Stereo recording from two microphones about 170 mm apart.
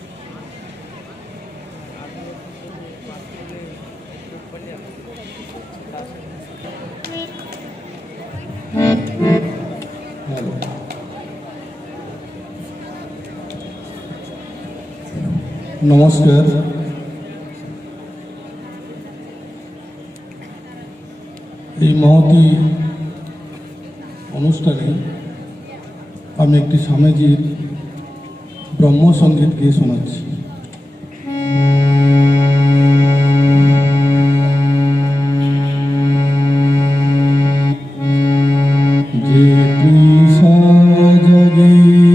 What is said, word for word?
নমস্কার। এই মহতি অনুষ্ঠানে আমি একটি স্বামীজির ব্রহ্মসঙ্গীত গিয়ে শোনাচ্ছি।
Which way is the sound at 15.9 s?
15° left (ahead or behind).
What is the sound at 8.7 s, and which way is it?
Music, 20° left (ahead or behind).